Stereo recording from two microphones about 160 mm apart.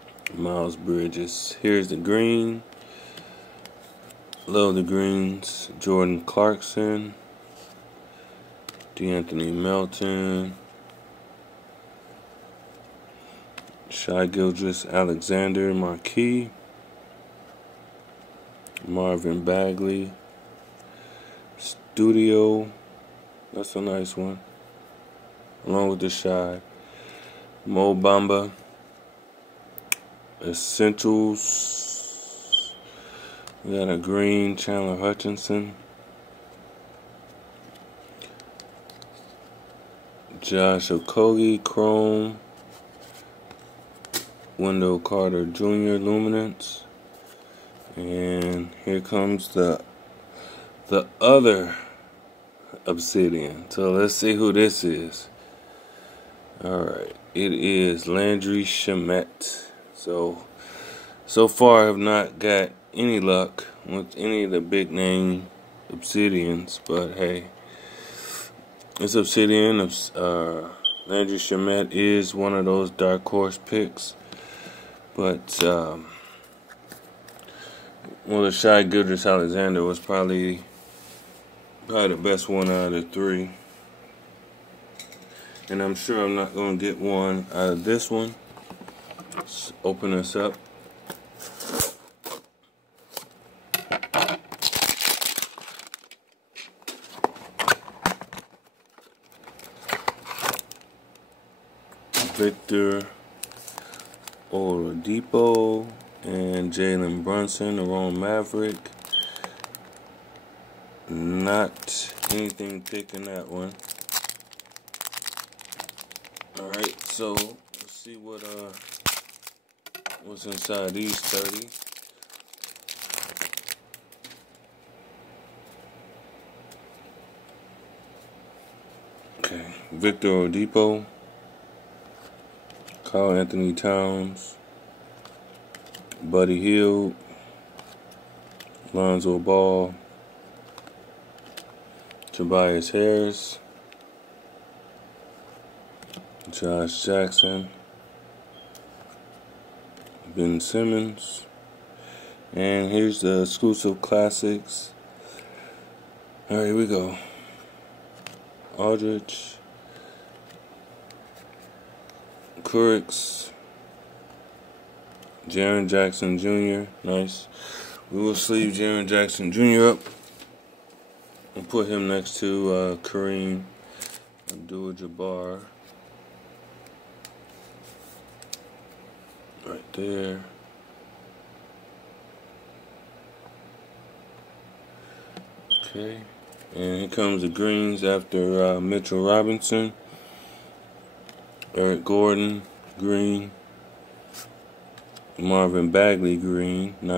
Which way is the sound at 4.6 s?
40° left (ahead or behind).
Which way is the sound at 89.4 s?
30° left (ahead or behind).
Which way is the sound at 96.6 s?
65° right (ahead or behind).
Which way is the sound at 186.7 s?
35° left (ahead or behind).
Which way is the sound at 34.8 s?
40° left (ahead or behind).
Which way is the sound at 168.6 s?
90° right.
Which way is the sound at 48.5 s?
20° left (ahead or behind).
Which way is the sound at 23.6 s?
40° left (ahead or behind).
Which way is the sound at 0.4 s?
15° left (ahead or behind).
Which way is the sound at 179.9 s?
35° left (ahead or behind).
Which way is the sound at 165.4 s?
15° left (ahead or behind).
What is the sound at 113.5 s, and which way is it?
Crumpling, 20° left (ahead or behind).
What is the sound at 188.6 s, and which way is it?
Speech, 20° left (ahead or behind).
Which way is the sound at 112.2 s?
20° left (ahead or behind).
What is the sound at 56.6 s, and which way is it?
Speech, 35° left (ahead or behind).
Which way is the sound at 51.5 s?
40° left (ahead or behind).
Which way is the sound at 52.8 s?
40° left (ahead or behind).